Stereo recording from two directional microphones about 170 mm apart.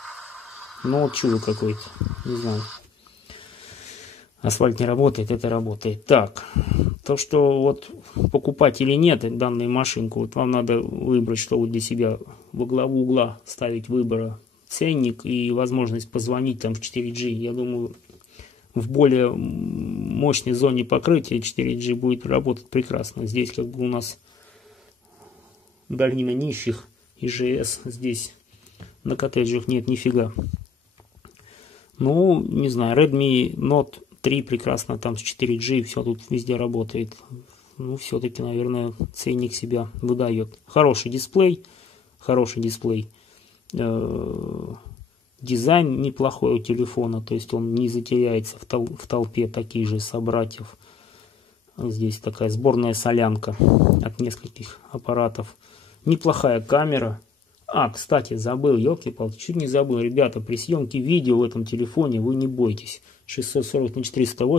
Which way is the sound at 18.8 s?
45° left (ahead or behind).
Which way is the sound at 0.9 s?
25° left (ahead or behind).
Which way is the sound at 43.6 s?
35° left (ahead or behind).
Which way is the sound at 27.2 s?
40° left (ahead or behind).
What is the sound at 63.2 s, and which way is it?
Speech, 50° left (ahead or behind).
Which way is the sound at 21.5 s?
45° left (ahead or behind).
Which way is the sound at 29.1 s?
35° left (ahead or behind).